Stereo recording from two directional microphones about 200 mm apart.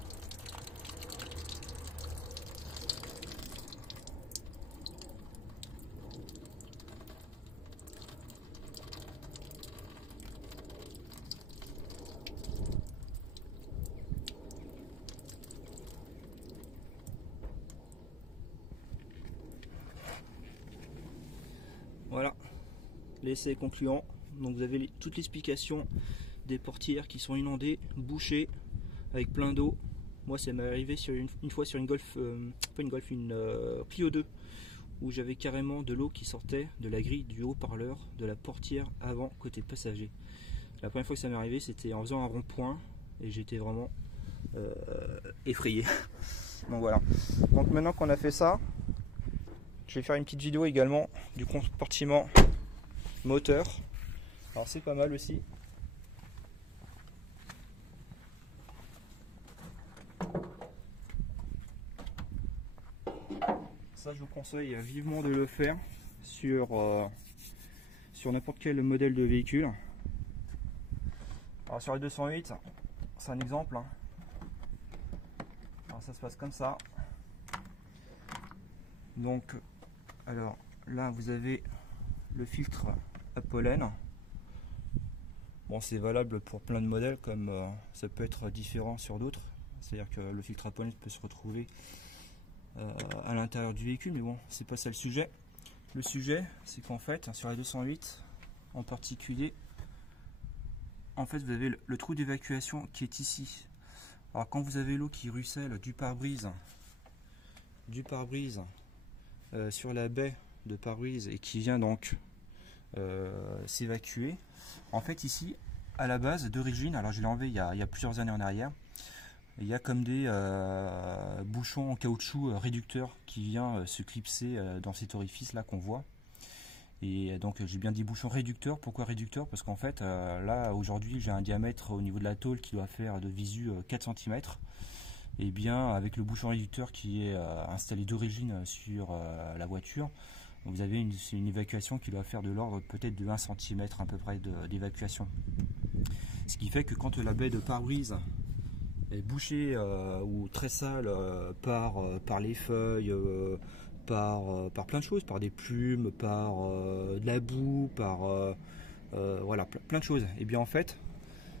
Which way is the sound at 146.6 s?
25° left (ahead or behind).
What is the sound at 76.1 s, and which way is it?
Speech, 15° left (ahead or behind).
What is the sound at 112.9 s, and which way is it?
Speech, 35° left (ahead or behind).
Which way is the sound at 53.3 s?
15° left (ahead or behind).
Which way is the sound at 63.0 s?
10° left (ahead or behind).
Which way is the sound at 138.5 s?
30° left (ahead or behind).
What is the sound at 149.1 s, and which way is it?
Speech, 20° left (ahead or behind).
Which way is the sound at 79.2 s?
60° left (ahead or behind).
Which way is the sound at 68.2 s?
40° left (ahead or behind).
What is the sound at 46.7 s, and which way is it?
Speech, 20° left (ahead or behind).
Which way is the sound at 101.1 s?
10° left (ahead or behind).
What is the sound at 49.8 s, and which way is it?
Speech, 5° left (ahead or behind).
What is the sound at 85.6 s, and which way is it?
Speech, 45° left (ahead or behind).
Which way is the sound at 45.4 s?
30° left (ahead or behind).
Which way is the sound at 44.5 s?
35° left (ahead or behind).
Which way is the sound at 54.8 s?
45° left (ahead or behind).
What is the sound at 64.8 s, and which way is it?
Speech, 45° left (ahead or behind).